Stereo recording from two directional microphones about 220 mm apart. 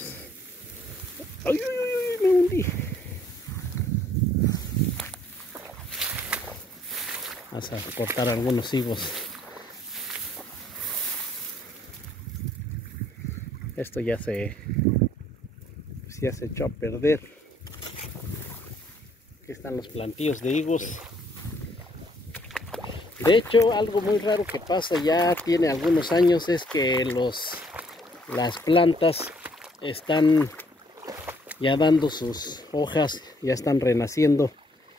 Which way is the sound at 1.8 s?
10° left (ahead or behind).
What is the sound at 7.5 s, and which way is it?
Speech, 20° left (ahead or behind).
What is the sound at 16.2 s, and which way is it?
Speech, 15° left (ahead or behind).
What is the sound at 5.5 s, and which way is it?
Boat, 5° right (ahead or behind).